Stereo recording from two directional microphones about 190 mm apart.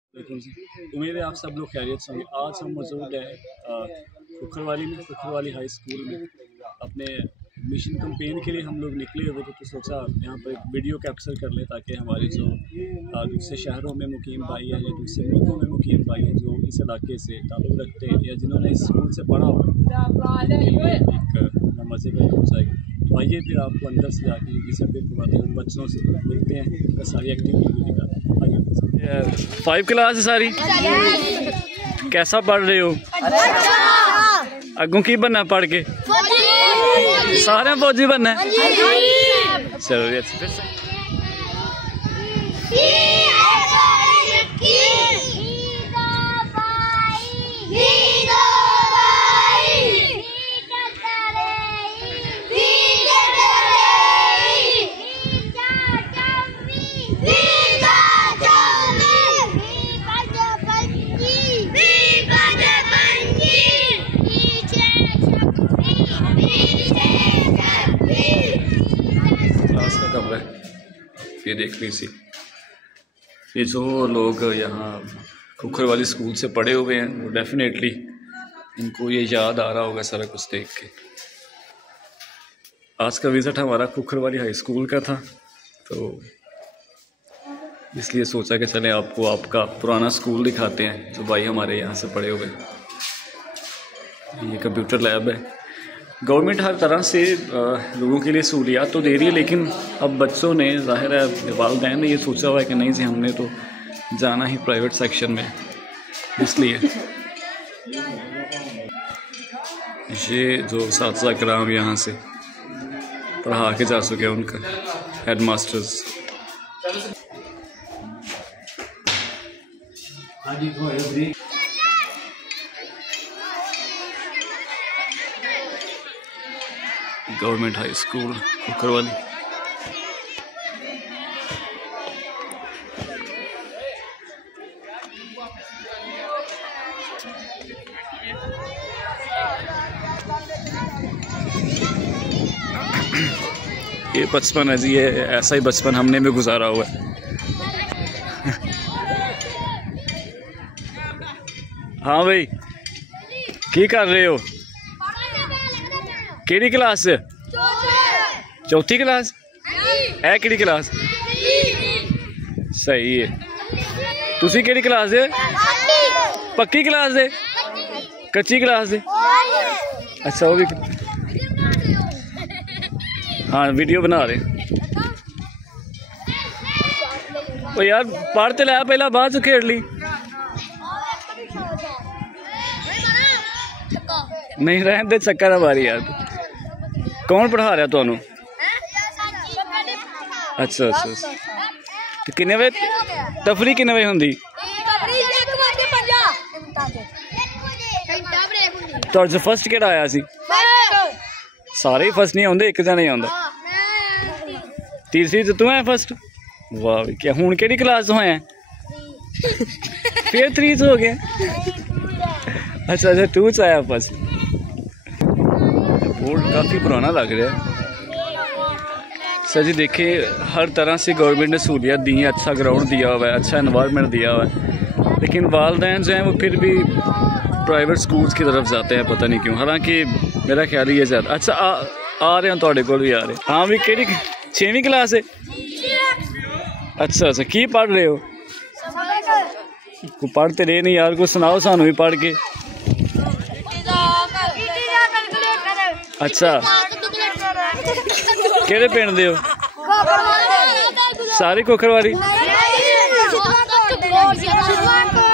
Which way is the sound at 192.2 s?
10° right (ahead or behind).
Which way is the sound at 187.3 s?
5° right (ahead or behind).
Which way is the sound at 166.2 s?
20° right (ahead or behind).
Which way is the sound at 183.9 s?
30° right (ahead or behind).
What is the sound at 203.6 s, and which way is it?
Child singing, 55° left (ahead or behind).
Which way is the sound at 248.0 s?
55° right (ahead or behind).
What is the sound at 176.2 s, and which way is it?
Children playing, 40° right (ahead or behind).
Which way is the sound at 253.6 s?
50° left (ahead or behind).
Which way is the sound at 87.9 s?
15° right (ahead or behind).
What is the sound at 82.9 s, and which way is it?
Speech, 5° right (ahead or behind).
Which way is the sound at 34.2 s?
10° right (ahead or behind).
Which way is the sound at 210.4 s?
10° right (ahead or behind).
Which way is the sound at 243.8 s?
Centre (ahead or behind).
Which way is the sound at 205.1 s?
5° right (ahead or behind).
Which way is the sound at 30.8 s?
10° left (ahead or behind).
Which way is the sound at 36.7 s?
10° left (ahead or behind).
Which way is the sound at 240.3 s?
15° right (ahead or behind).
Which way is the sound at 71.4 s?
5° right (ahead or behind).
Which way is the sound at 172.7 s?
55° right (ahead or behind).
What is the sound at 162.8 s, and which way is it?
Speech, 10° right (ahead or behind).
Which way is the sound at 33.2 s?
10° left (ahead or behind).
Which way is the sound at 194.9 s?
15° right (ahead or behind).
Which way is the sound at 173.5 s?
5° right (ahead or behind).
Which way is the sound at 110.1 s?
5° right (ahead or behind).